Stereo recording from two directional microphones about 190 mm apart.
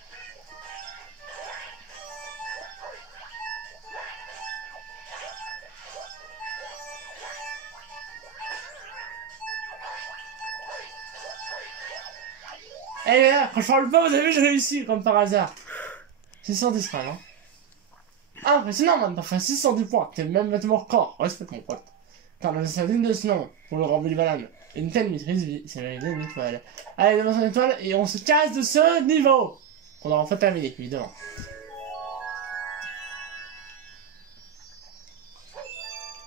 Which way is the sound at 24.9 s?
55° right (ahead or behind).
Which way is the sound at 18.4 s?
55° right (ahead or behind).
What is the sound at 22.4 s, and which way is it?
Speech, 50° right (ahead or behind).